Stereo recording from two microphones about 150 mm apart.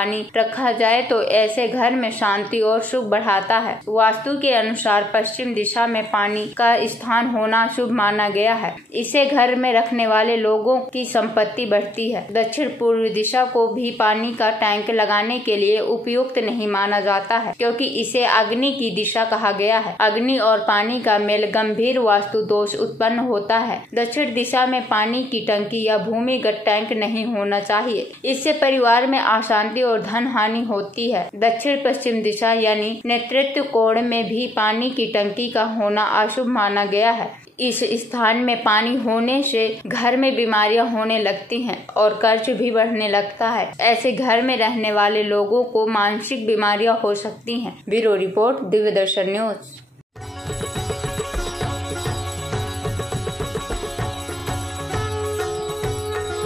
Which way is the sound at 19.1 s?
15° left (ahead or behind).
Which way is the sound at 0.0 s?
10° left (ahead or behind).